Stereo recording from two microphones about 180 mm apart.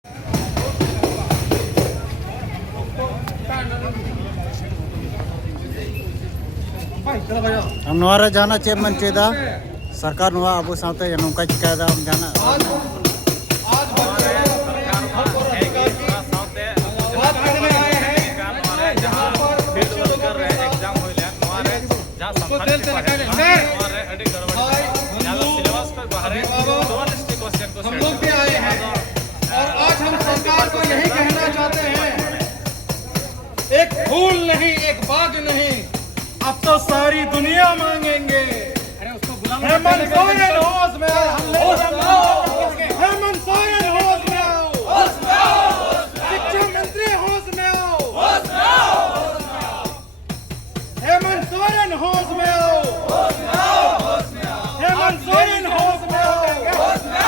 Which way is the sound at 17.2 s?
55° left (ahead or behind).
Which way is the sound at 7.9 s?
10° left (ahead or behind).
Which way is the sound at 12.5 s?
35° left (ahead or behind).